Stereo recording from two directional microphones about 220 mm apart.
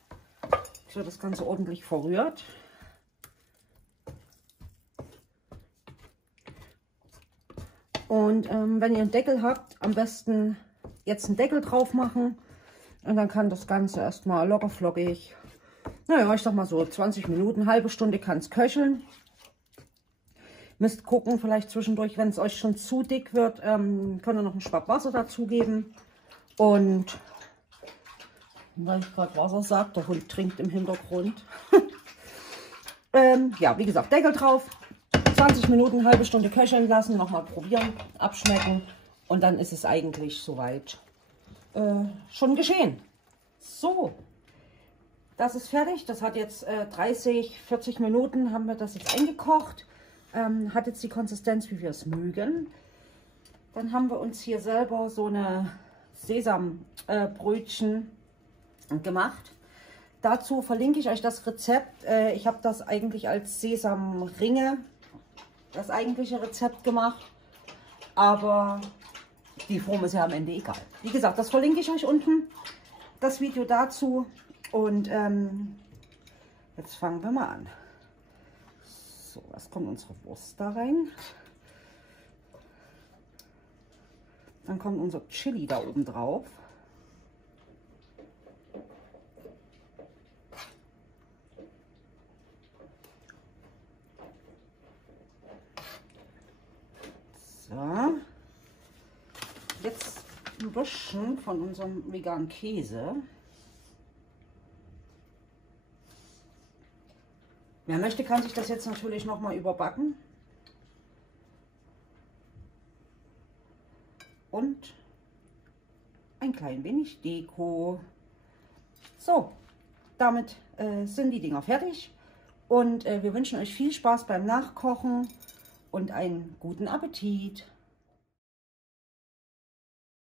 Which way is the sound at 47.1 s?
Centre (ahead or behind).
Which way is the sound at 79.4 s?
25° right (ahead or behind).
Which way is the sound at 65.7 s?
Centre (ahead or behind).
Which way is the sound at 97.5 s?
Centre (ahead or behind).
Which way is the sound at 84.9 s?
15° right (ahead or behind).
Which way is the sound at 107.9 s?
Centre (ahead or behind).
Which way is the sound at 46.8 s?
15° right (ahead or behind).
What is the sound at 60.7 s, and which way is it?
A woman's voice, 15° right (ahead or behind).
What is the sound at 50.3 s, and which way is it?
A woman's voice, 15° right (ahead or behind).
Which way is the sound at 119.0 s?
Centre (ahead or behind).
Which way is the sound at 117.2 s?
Centre (ahead or behind).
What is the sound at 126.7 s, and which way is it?
Speech, 20° right (ahead or behind).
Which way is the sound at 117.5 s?
15° right (ahead or behind).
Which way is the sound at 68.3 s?
Centre (ahead or behind).